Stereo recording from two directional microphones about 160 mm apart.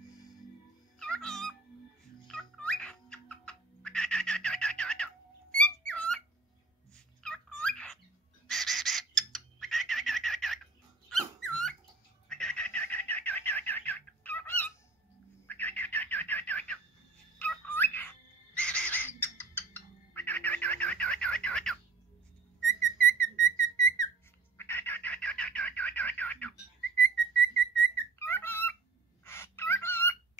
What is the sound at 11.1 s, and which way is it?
Dog, 5° left (ahead or behind).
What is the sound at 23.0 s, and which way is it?
Whistling, 55° right (ahead or behind).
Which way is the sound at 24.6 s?
15° left (ahead or behind).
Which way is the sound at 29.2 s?
15° left (ahead or behind).